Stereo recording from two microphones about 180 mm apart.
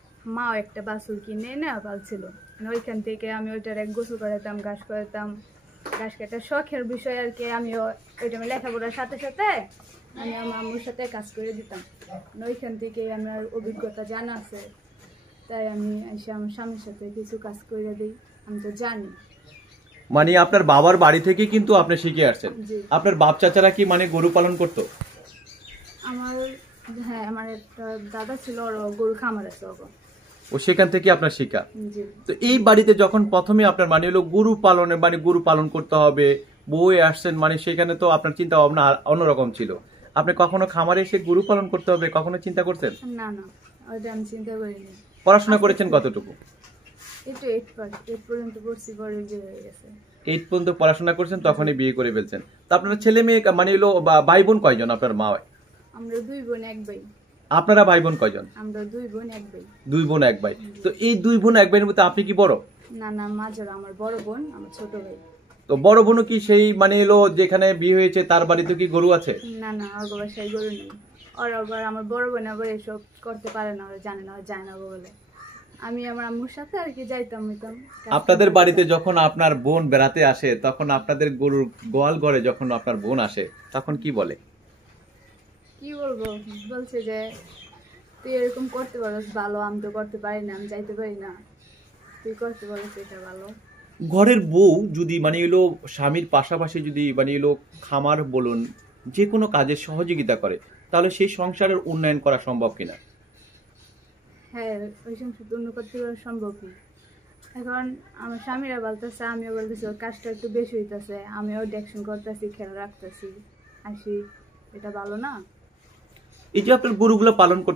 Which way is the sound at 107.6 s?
15° right (ahead or behind).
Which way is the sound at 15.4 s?
30° right (ahead or behind).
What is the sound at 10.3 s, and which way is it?
A woman's voice, 25° right (ahead or behind).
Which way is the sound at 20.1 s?
20° right (ahead or behind).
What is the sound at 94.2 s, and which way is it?
Speech, 45° right (ahead or behind).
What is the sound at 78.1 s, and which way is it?
A man's voice, 35° right (ahead or behind).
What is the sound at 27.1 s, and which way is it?
A man's voice, 20° right (ahead or behind).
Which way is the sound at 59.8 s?
30° right (ahead or behind).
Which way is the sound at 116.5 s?
30° right (ahead or behind).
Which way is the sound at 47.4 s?
20° right (ahead or behind).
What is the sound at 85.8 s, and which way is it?
A woman's voice, 15° right (ahead or behind).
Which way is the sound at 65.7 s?
25° right (ahead or behind).